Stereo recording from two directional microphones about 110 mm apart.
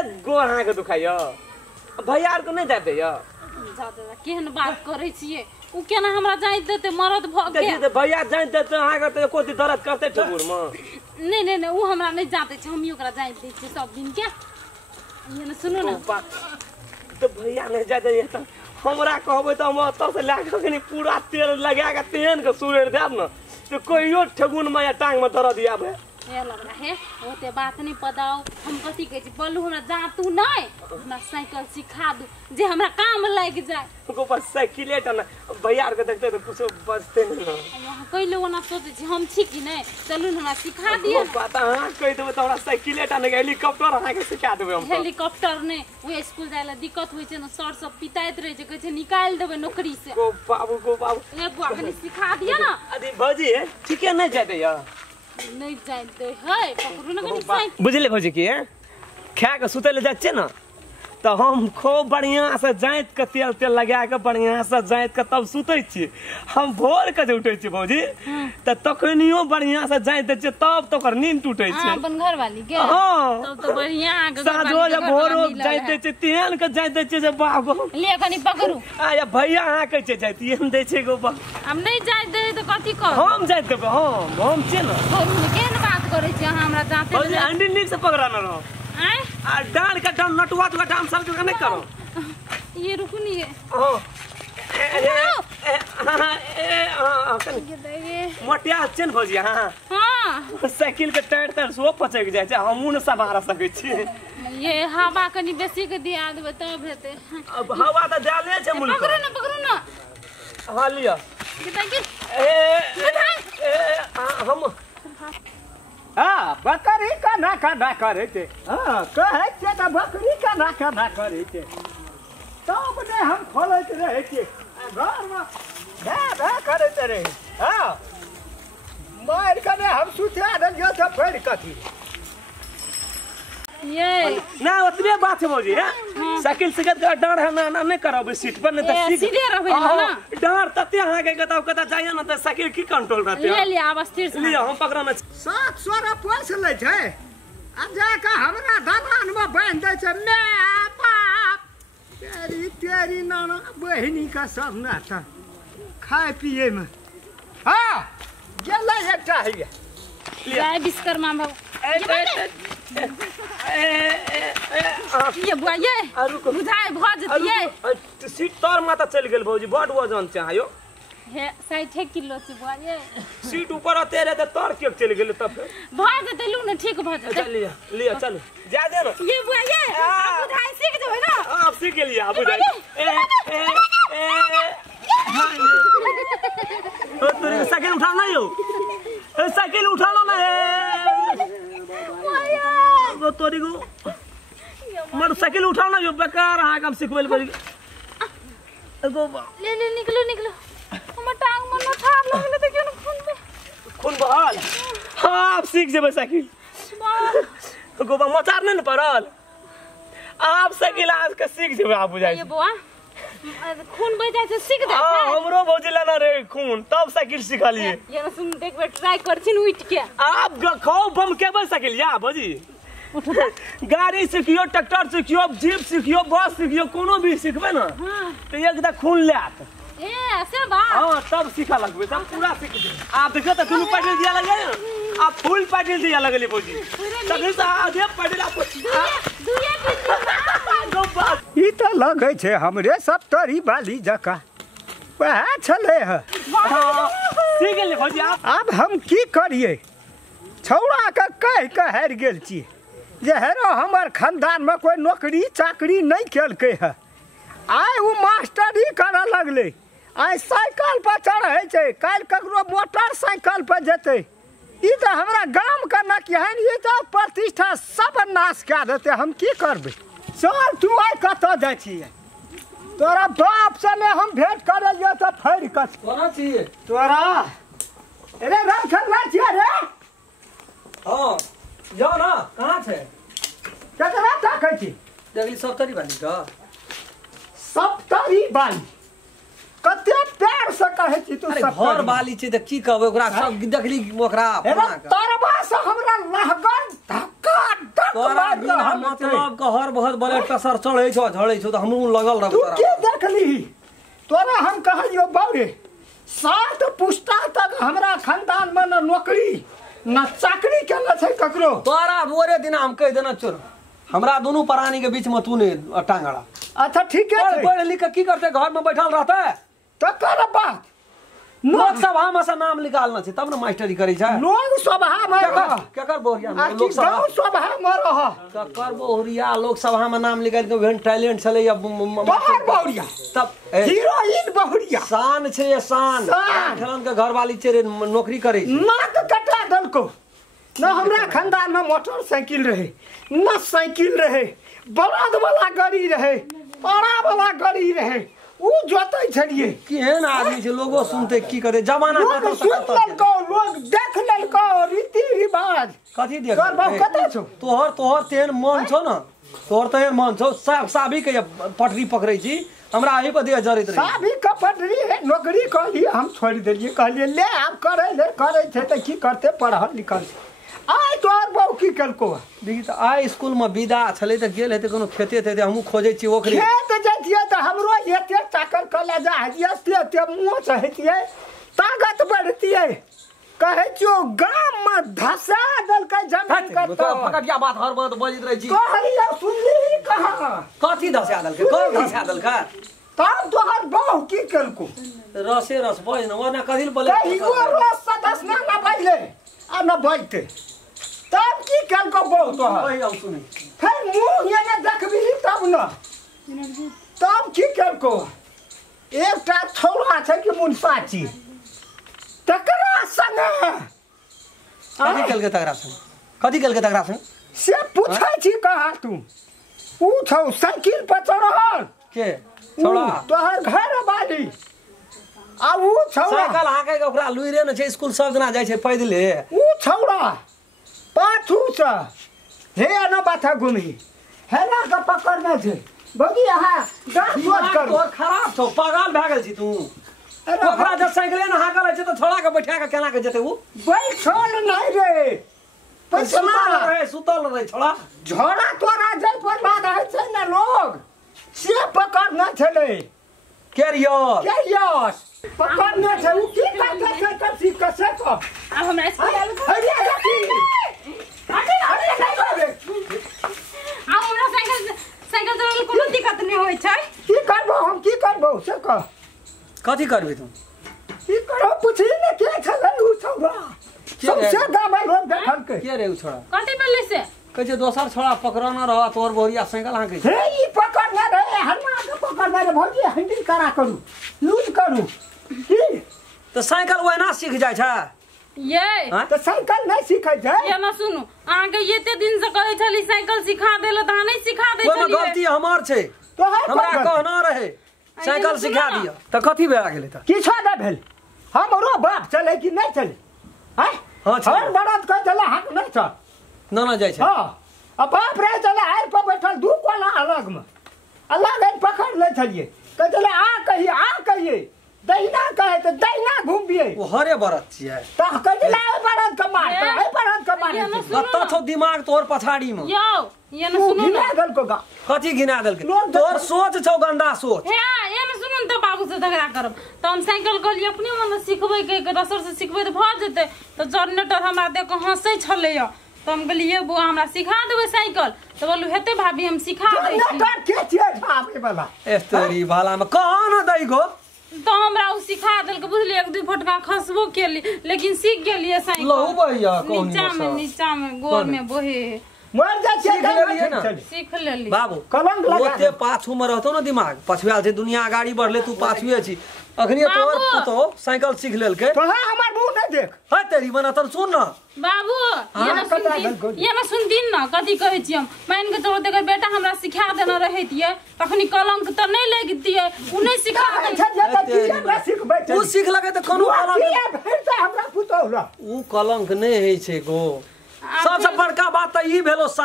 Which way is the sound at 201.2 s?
5° right (ahead or behind).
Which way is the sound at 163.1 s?
Centre (ahead or behind).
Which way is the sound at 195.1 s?
10° left (ahead or behind).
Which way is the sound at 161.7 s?
15° left (ahead or behind).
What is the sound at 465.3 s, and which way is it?
Speech, 5° right (ahead or behind).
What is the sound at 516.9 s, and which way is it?
A man's voice, centre (ahead or behind).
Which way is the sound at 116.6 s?
10° right (ahead or behind).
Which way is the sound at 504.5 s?
15° left (ahead or behind).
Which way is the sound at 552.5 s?
10° left (ahead or behind).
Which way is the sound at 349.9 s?
10° right (ahead or behind).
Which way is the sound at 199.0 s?
5° left (ahead or behind).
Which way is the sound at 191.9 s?
10° right (ahead or behind).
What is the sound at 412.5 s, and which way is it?
Speech, 15° left (ahead or behind).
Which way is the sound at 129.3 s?
20° left (ahead or behind).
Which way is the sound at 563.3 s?
5° left (ahead or behind).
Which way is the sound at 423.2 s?
10° left (ahead or behind).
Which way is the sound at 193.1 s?
15° left (ahead or behind).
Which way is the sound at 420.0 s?
15° left (ahead or behind).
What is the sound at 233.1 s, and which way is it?
A man's voice, 5° left (ahead or behind).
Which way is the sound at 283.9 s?
10° right (ahead or behind).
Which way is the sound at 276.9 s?
10° right (ahead or behind).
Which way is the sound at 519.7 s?
15° right (ahead or behind).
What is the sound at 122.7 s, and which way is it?
Speech, 25° left (ahead or behind).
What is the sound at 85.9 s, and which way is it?
Speech, centre (ahead or behind).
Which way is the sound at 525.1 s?
Centre (ahead or behind).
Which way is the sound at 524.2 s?
15° left (ahead or behind).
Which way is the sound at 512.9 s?
15° left (ahead or behind).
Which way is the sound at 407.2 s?
5° left (ahead or behind).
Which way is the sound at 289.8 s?
5° left (ahead or behind).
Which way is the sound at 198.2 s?
5° right (ahead or behind).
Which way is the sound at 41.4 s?
15° left (ahead or behind).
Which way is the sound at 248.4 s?
Centre (ahead or behind).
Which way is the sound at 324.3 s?
10° left (ahead or behind).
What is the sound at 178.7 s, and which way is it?
Speech, 20° left (ahead or behind).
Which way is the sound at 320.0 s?
10° left (ahead or behind).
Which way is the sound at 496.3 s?
15° left (ahead or behind).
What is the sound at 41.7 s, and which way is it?
A woman's voice, centre (ahead or behind).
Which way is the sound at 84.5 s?
65° right (ahead or behind).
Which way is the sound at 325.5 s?
Centre (ahead or behind).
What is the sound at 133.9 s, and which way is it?
Speech, centre (ahead or behind).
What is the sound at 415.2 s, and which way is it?
Speech, 5° right (ahead or behind).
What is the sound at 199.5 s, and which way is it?
Speech, 5° right (ahead or behind).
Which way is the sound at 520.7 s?
15° right (ahead or behind).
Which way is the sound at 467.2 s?
10° left (ahead or behind).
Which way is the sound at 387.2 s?
15° right (ahead or behind).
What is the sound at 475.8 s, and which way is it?
A man's voice, 5° left (ahead or behind).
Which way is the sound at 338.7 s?
5° left (ahead or behind).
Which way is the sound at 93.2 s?
10° left (ahead or behind).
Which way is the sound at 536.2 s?
5° right (ahead or behind).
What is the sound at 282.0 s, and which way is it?
Speech, 30° left (ahead or behind).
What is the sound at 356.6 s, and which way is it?
Speech, 5° left (ahead or behind).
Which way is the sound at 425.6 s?
15° left (ahead or behind).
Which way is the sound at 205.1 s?
10° left (ahead or behind).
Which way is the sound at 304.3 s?
5° left (ahead or behind).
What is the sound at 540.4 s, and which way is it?
A woman's voice, 15° left (ahead or behind).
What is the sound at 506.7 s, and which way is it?
Speech, centre (ahead or behind).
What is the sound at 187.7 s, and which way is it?
A man's voice, 15° left (ahead or behind).